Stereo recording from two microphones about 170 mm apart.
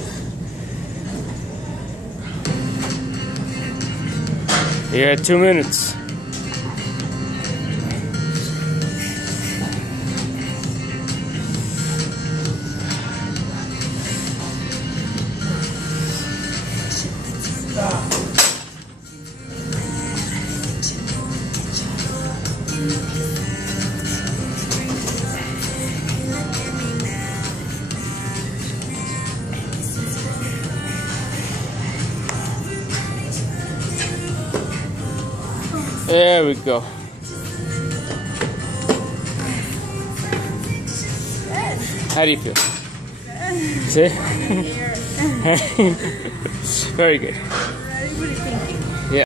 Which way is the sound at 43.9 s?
35° left (ahead or behind).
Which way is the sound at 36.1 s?
35° left (ahead or behind).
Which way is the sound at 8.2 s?
75° left (ahead or behind).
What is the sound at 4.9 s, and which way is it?
Speech, 40° left (ahead or behind).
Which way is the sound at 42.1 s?
25° left (ahead or behind).